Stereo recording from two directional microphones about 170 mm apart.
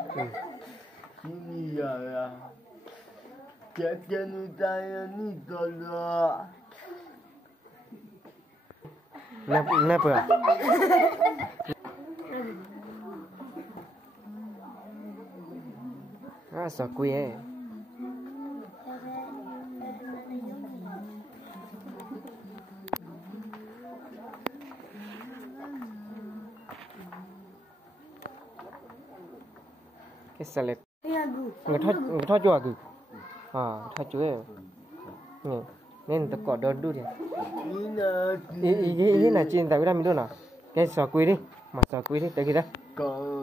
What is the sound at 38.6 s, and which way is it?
Speech, 20° right (ahead or behind).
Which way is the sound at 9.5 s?
Centre (ahead or behind).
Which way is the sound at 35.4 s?
20° right (ahead or behind).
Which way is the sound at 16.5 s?
15° right (ahead or behind).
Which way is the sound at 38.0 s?
20° left (ahead or behind).